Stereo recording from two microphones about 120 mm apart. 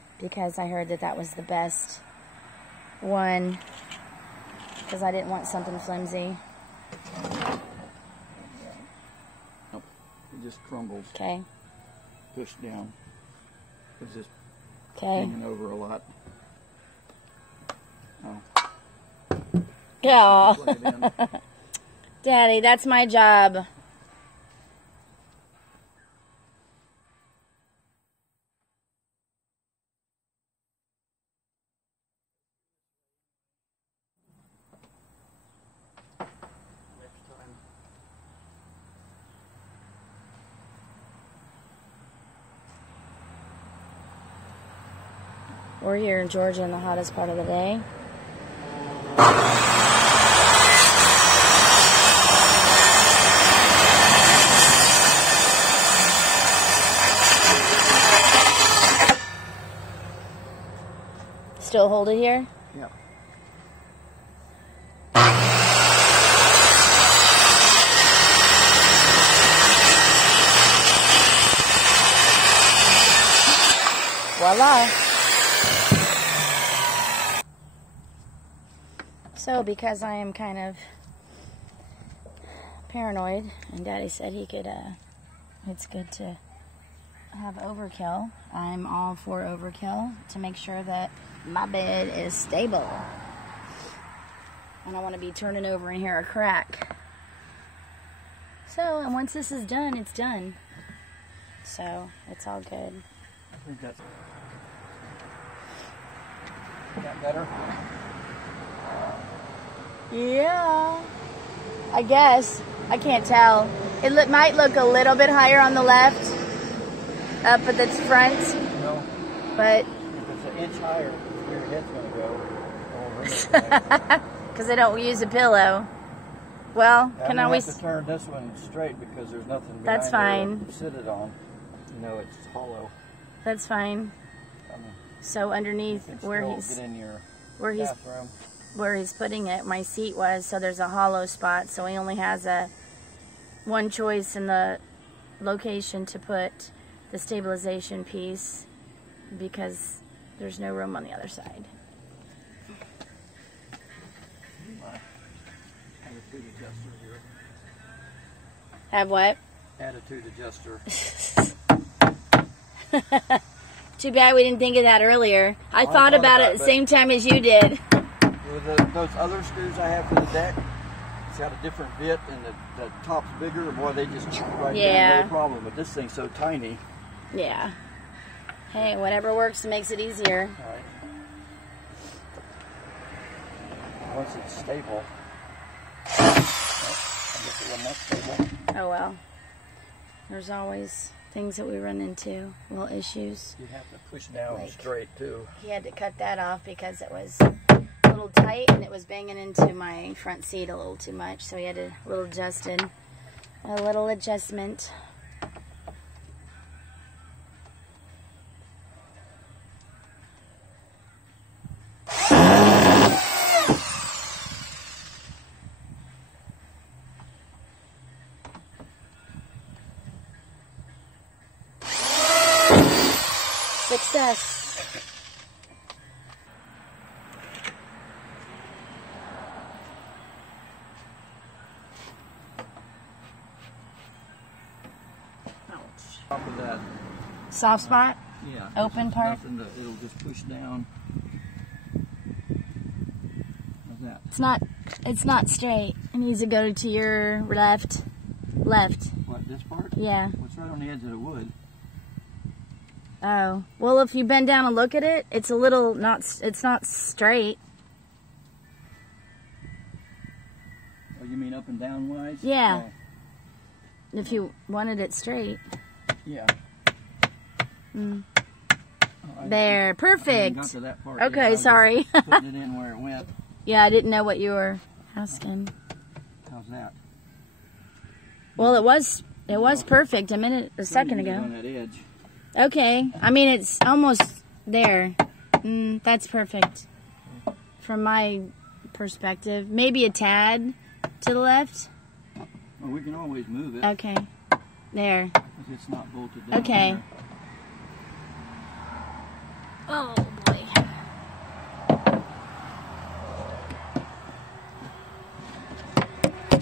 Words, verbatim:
because I heard that that was the best one, because I didn't want something flimsy. Nope. It just crumbles. Okay. Push down. It's just okay. Hanging over a lot. Oh. Yeah. Daddy, that's my job. We're here in Georgia in the hottest part of the day. Still hold it here? Yeah. Voila. So, because I am kind of paranoid, and Daddy said he could, uh, it's good to have overkill, I'm all for overkill to make sure that my bed is stable. I don't want to be turning over and hear a crack. So, and once this is done, it's done. So, it's all good. I think that's... Is that better? Yeah, I guess. I can't tell. It look, might look a little bit higher on the left, up at the front. No. But... If it's an inch higher, your head's going to go. Because I don't use a pillow. Well, I can I always... have to turn this one straight because there's nothing behind That's fine. To sit it on. You know, it's hollow. That's fine. I mean, so underneath where he's... Get in your where he's... bathroom. Where he's putting it, my seat was, so there's a hollow spot, so he only has a one choice in the location to put the stabilization piece because there's no room on the other side. Have what? Attitude adjuster. Too bad we didn't think of that earlier. I, well, thought, I thought about, about it at the same time as you did. With the, those other screws I have for the deck, it's got a different bit and the, the top's bigger, the more they just right yeah. down. No problem, but this thing's so tiny. Yeah. Hey, whatever works makes it easier. All right. Once it's stable. Oh well. There's always things that we run into, little issues. You have to push down like, straight too. He had to cut that off because it was a little tight and it was banging into my front seat a little too much, so he had a little adjusted, a little adjustment. Success. Ouch. Top of that. Soft spot? Yeah. Open part? Nothing to, it'll just push down. Like that. It's not, it's not straight. It needs to go to your left. Left. What, this part? Yeah. Well, it's right on the edge of the wood. Oh, well, if you bend down and look at it, it's a little not, it's not straight. Oh, you mean up and down wise? Yeah. Oh. If you wanted it straight. Yeah. Mm. Oh, there, perfect. I got to that part. Okay, yeah, sorry. Putting it in where it went. Yeah, I didn't know what you were asking. How's that? Well, it was, it was perfect a minute, a second ago. On that edge. Okay, I mean, it's almost there. Mm, that's perfect from my perspective. Maybe a tad to the left. Well, we can always move it. Okay, there. If it's not bolted down. Okay. There. Oh boy.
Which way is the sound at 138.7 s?
10° right (ahead or behind).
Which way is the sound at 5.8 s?
20° left (ahead or behind).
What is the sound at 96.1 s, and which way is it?
Speech, 35° left (ahead or behind).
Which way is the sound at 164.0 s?
55° left (ahead or behind).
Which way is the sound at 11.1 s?
50° left (ahead or behind).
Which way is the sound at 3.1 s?
20° left (ahead or behind).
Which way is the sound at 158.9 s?
45° left (ahead or behind).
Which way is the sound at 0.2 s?
20° left (ahead or behind).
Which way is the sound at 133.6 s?
10° right (ahead or behind).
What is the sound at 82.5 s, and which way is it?
Speech, 25° left (ahead or behind).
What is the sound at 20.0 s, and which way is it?
Speech, 50° left (ahead or behind).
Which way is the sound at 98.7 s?
25° left (ahead or behind).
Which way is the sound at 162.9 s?
50° left (ahead or behind).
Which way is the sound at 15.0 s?
40° left (ahead or behind).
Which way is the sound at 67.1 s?
Centre (ahead or behind).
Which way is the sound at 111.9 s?
40° left (ahead or behind).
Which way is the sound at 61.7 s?
60° left (ahead or behind).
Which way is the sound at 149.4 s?
10° right (ahead or behind).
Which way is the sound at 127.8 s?
20° left (ahead or behind).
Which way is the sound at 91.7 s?
85° left.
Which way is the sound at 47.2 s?
40° left (ahead or behind).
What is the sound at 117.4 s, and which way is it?
A woman's voice, 15° left (ahead or behind).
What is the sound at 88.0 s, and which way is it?
Speech, 65° left (ahead or behind).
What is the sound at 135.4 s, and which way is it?
A woman's voice, 10° right (ahead or behind).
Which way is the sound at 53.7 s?
Centre (ahead or behind).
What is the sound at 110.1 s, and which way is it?
Speech, 30° left (ahead or behind).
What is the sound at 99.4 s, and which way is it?
Speech, 45° left (ahead or behind).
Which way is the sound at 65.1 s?
Centre (ahead or behind).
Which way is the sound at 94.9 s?
55° left (ahead or behind).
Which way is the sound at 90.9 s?
55° left (ahead or behind).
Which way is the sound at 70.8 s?
Centre (ahead or behind).